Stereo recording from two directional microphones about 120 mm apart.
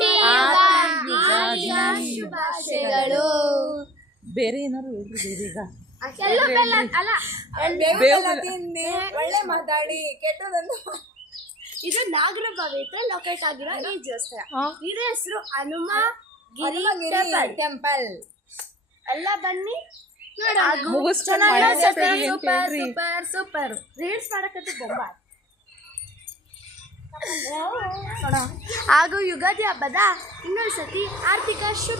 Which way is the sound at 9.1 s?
30° right (ahead or behind).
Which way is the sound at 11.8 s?
60° right (ahead or behind).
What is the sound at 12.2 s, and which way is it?
A woman's voice, 35° right (ahead or behind).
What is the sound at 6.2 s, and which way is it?
A child's voice, 20° right (ahead or behind).